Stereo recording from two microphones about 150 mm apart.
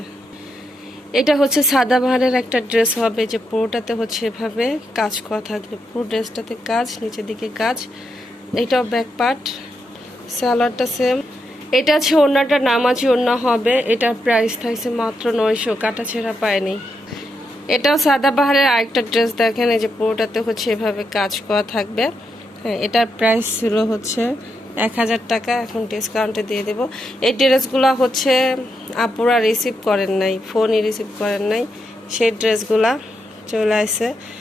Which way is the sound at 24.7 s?
10° right (ahead or behind).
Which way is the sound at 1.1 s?
Centre (ahead or behind).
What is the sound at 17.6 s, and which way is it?
A woman's voice, centre (ahead or behind).